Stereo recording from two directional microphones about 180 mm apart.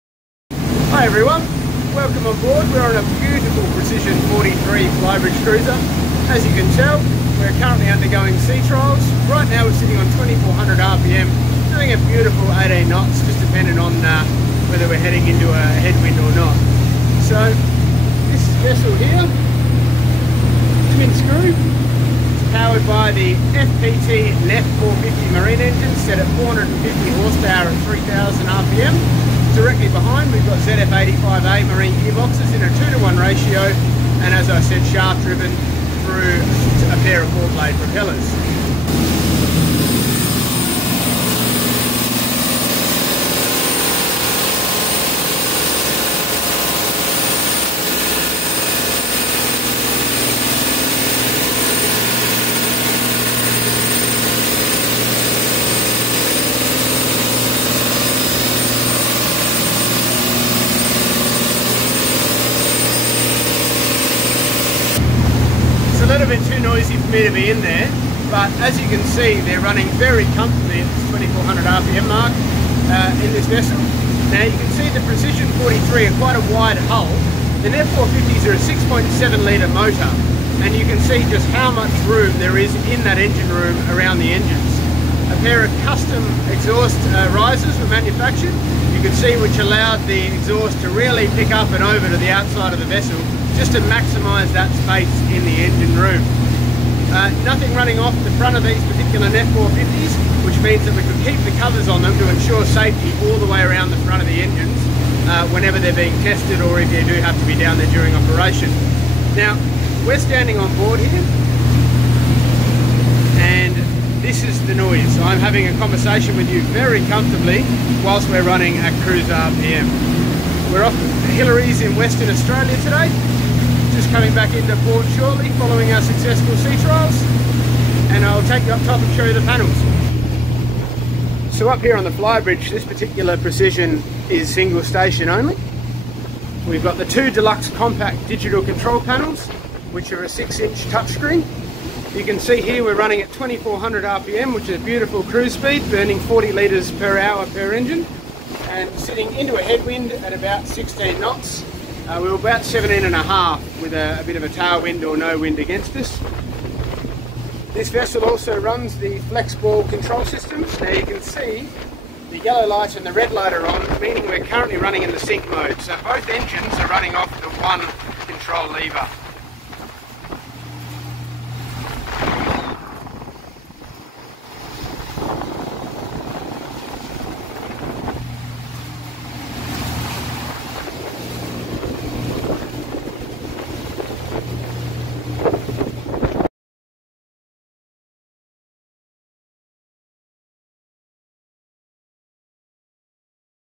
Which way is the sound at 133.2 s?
25° left (ahead or behind).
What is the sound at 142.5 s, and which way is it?
Speech, centre (ahead or behind).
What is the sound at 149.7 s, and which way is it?
Speech, 30° left (ahead or behind).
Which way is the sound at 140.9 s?
15° left (ahead or behind).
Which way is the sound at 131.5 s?
Centre (ahead or behind).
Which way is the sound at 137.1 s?
10° left (ahead or behind).